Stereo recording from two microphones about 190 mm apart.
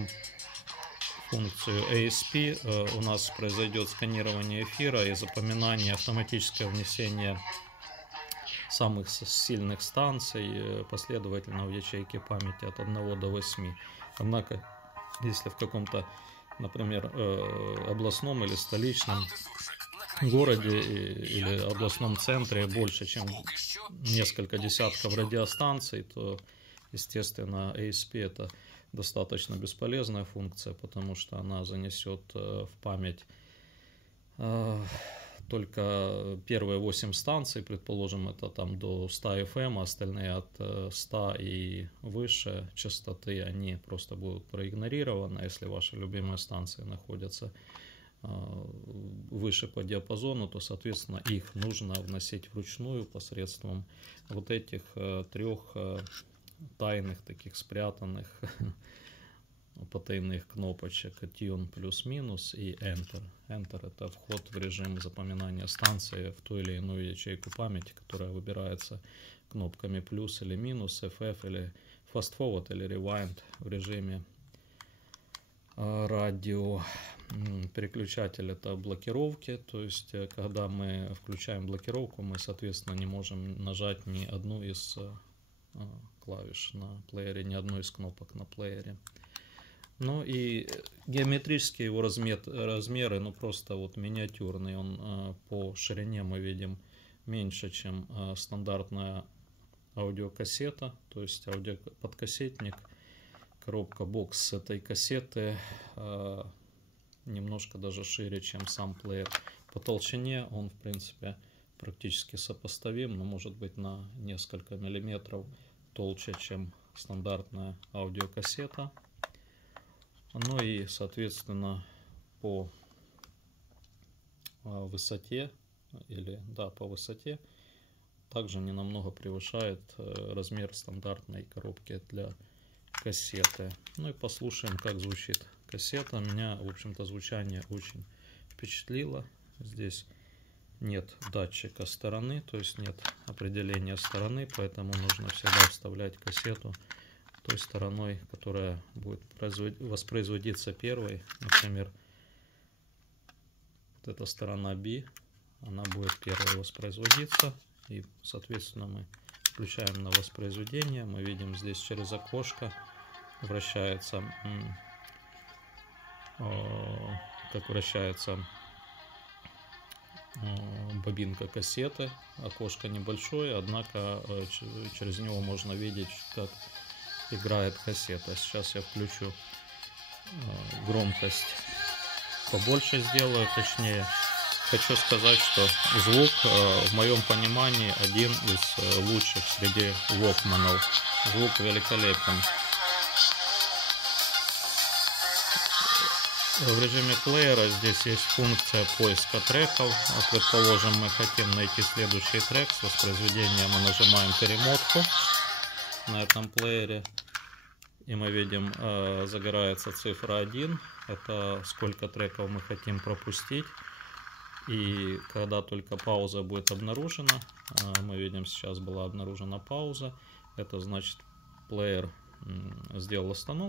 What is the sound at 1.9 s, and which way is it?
Speech, 50° right (ahead or behind).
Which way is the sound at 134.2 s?
50° right (ahead or behind).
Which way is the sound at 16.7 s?
40° right (ahead or behind).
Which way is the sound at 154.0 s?
50° right (ahead or behind).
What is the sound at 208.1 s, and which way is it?
Speech, 50° right (ahead or behind).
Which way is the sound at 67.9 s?
45° right (ahead or behind).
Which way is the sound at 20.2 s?
60° right (ahead or behind).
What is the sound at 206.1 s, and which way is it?
Speech, 35° right (ahead or behind).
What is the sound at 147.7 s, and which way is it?
Speech, 50° right (ahead or behind).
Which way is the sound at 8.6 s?
50° right (ahead or behind).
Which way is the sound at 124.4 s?
40° right (ahead or behind).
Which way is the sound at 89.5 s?
55° right (ahead or behind).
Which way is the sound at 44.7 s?
50° right (ahead or behind).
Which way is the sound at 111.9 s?
40° right (ahead or behind).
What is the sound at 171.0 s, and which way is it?
Speech, 50° right (ahead or behind).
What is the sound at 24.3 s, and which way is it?
Speech, 50° right (ahead or behind).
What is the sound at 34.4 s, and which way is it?
Speech, 50° right (ahead or behind).